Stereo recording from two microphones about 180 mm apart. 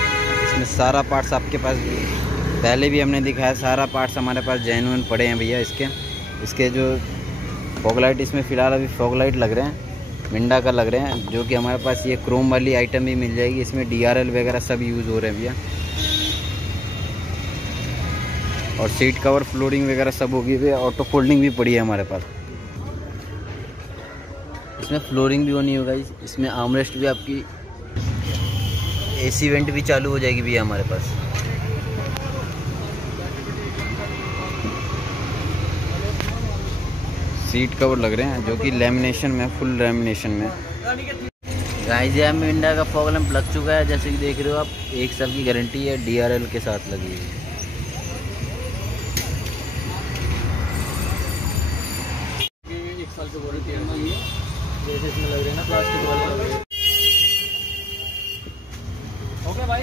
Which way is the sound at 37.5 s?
5° left (ahead or behind).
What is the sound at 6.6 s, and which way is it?
Speech, 15° right (ahead or behind).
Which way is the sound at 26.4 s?
5° right (ahead or behind).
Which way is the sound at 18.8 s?
Centre (ahead or behind).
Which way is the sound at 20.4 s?
15° right (ahead or behind).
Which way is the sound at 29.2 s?
5° right (ahead or behind).